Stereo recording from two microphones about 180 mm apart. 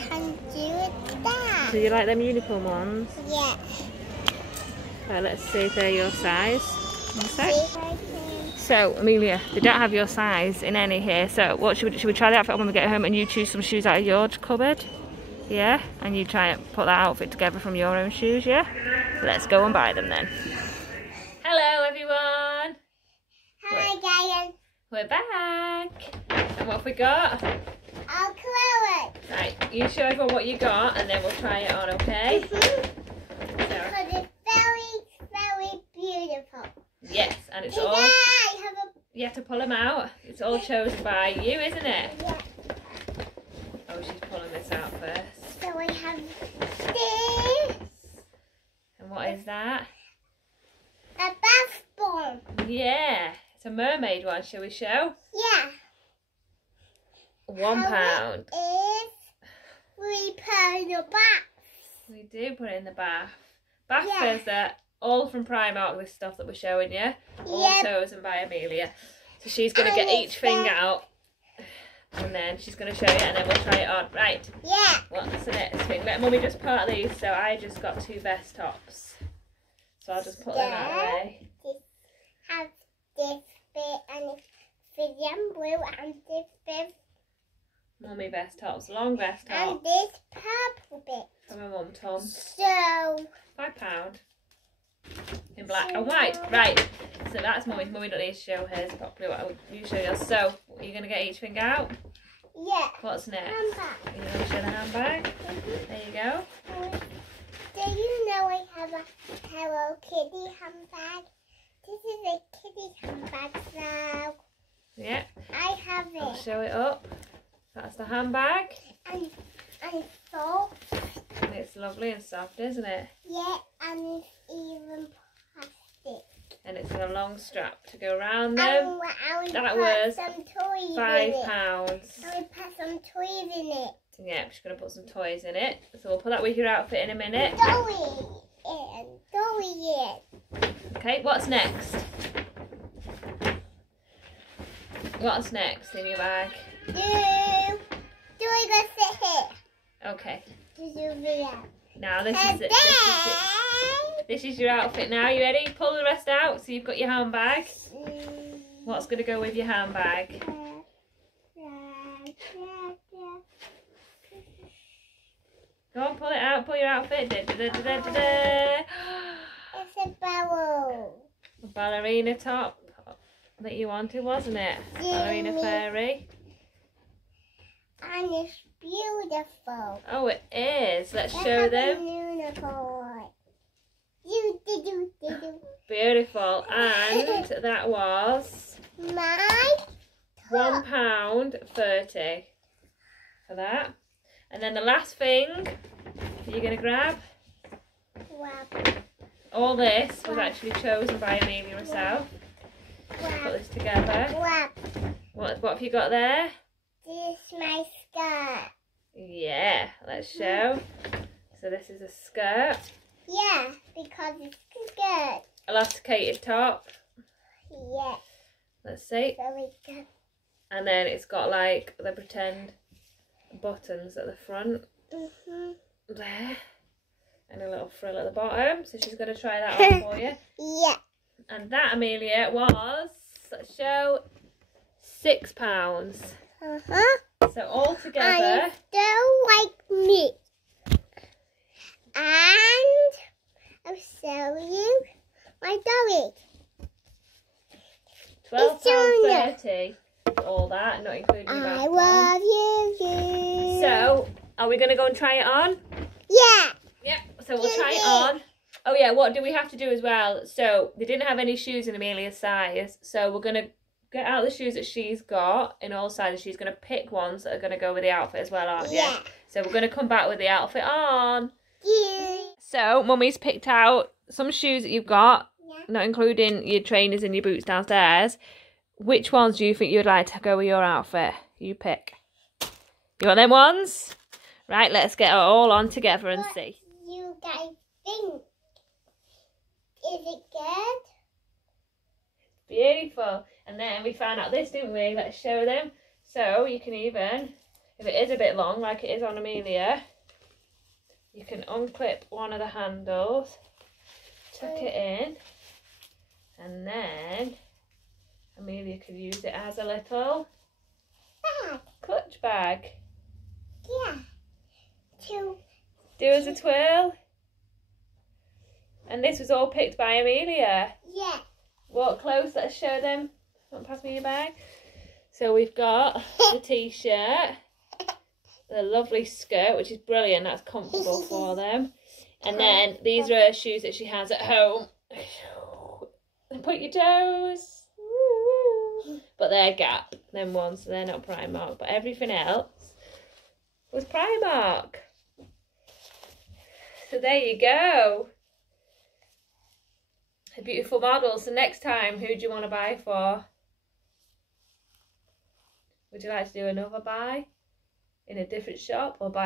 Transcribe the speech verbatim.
And do it that. Do you like them unicorn ones? Yeah. So let's see if they're your size. Okay. So Amelia, they don't have your size in any here. So what should we should we try the outfit on when we get home and you choose some shoes out of your cupboard? Yeah, and you try and put that outfit together from your own shoes. Yeah. Let's go and buy them then. Hello everyone. Hi guys. We're back. And what have we got? Our clothes. Right, you show everyone what you got and then we'll try it on, okay? Mm-hmm. So. Because it's very, very beautiful. Yes, and it's Did all... I have a... You have to pull them out. It's all chosen by you, isn't it? Yeah. Oh, she's pulling this out first. So I have this. And what is that? A bath bomb. Yeah. It's a mermaid one, shall we show? Yeah. One pound. It is we put in the bath. We do put it in the bath. Bath yeah. says that all from Primark, this stuff that we're showing you. All yep. chosen by Amelia. So she's going to get each thing out. And then she's going to show you and then we'll try it on. Right. Yeah. What's the next thing? Let Mummy just part these. So I just got two vest tops. So I'll just put them out of the way. Have this bit and it's and blue and this bit. Mummy vest tops, long vest tops. And this purple bit. From my mum, Tom. So. Five pound. In black so, and white. Right. So that's Mummy's. Mummy don't need to show hers properly. What you show yours. So, are you going to get each thing out? Yeah. What's next? Handbag. You want to show the handbag? Mm-hmm. There you go. Um, do you know I have a Hello Kitty handbag? This is a kitty handbag now. Yeah. I have it. I'll show it up. That's the handbag. And, and it's soft. And it's lovely and soft, isn't it? Yeah, and it's even plastic. And it's got a long strap to go around them. And we that was some toys five in pounds. It. And we put some toys in it. Yeah, she's going to put some toys in it. So we'll put that with your outfit in a minute. Dolly in. Dolly in. Okay, what's next? What's next in your bag? Do, do I go sit here? Okay. Now this is, it. This, is it. This is your outfit now. You ready? Pull the rest out. So you've got your handbag. What's going to go with your handbag? Go on, pull it out. Pull your outfit. Da, da, da, da, da, da. It's a barrel. A ballerina top that you wanted, wasn't it? Jimmy. Ballerina fairy. And it's beautiful. Oh, it is. Let's Let's show them. Unicorn. Beautiful. And that was my one pound thirty for that. And then the last thing you're going to grab. Wow. All this was actually chosen by Amelia herself. Wow. Put this together. Wow. What, what have you got there? This is my skirt. Yeah, let's show. So this is a skirt. Yeah, because it's a skirt. Elasticated top. Yeah. Let's see. Very good. And then it's got like the pretend buttons at the front. Mm-hmm. There. And a little frill at the bottom. So she's going to try that on for you. Yeah. And that, Amelia, was, let's show, six pounds. Uh-huh. So all together. I still like me. And I'll show you my dolly. twelve pounds thirty. All that, not including your bath. I love you, you. So, are we going to go and try it on? Yeah. Yeah, so we'll try it on. Oh yeah, what do we have to do as well? So, they didn't have any shoes in Amelia's size. So, we're going to get out the shoes that she's got in all sizes. She's going to pick ones that are going to go with the outfit as well, aren't you? Yeah. So, we're going to come back with the outfit on. Yeah. So, Mummy's picked out some shoes that you've got, yeah. Not including your trainers and your boots downstairs. Which ones do you think you'd like to go with your outfit? You pick. You want them ones? Right, let's get it all on together and what see. What do you guys think? Is it good? Beautiful. And then we found out this, didn't we? Let's show them. So you can even, if it is a bit long, like it is on Amelia, you can unclip one of the handles, tuck it in, and then Amelia could use it as a little bag. Clutch bag. Yeah. To do as a twirl. And this was all picked by Amelia. Yeah. Walk close, let's show them. Don't pass me your bag. So we've got the t-shirt, the lovely skirt, which is brilliant, that's comfortable for them. And then these are her shoes that she has at home. Put your toes. But they're Gap, them ones, so they're not Primark. But everything else was Primark. So there you go. A beautiful model. So next time, who do you want to buy for? Would you like to do another buy in a different shop or buy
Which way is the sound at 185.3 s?
5° left (ahead or behind).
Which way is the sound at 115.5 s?
10° right (ahead or behind).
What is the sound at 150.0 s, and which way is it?
A woman's voice, centre (ahead or behind).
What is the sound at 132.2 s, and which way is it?
A child's voice, 10° right (ahead or behind).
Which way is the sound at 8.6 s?
20° left (ahead or behind).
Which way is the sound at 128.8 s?
10° right (ahead or behind).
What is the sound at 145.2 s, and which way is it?
A woman's voice, centre (ahead or behind).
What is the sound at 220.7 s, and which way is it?
Speech, 10° left (ahead or behind).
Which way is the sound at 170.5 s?
10° right (ahead or behind).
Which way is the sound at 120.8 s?
15° right (ahead or behind).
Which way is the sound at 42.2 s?
15° right (ahead or behind).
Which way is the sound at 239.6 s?
15° left (ahead or behind).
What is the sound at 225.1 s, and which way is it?
A child's voice, 15° right (ahead or behind).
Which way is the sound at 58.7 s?
10° right (ahead or behind).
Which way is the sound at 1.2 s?
25° left (ahead or behind).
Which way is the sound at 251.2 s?
15° left (ahead or behind).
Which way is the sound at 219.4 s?
10° right (ahead or behind).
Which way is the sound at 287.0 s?
5° left (ahead or behind).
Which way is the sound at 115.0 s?
Centre (ahead or behind).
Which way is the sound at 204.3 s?
10° right (ahead or behind).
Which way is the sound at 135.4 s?
Centre (ahead or behind).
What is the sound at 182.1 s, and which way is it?
A child's voice, 10° right (ahead or behind).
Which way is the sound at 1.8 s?
5° left (ahead or behind).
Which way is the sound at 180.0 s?
Centre (ahead or behind).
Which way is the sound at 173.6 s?
Centre (ahead or behind).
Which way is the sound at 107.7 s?
10° right (ahead or behind).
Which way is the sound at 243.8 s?
10° right (ahead or behind).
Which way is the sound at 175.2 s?
5° left (ahead or behind).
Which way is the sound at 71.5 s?
5° left (ahead or behind).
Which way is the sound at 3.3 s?
30° left (ahead or behind).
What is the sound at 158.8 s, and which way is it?
A woman's voice, 5° left (ahead or behind).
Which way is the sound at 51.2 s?
10° right (ahead or behind).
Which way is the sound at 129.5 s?
5° left (ahead or behind).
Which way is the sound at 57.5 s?
10° right (ahead or behind).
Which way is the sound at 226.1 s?
10° left (ahead or behind).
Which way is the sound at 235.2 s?
10° left (ahead or behind).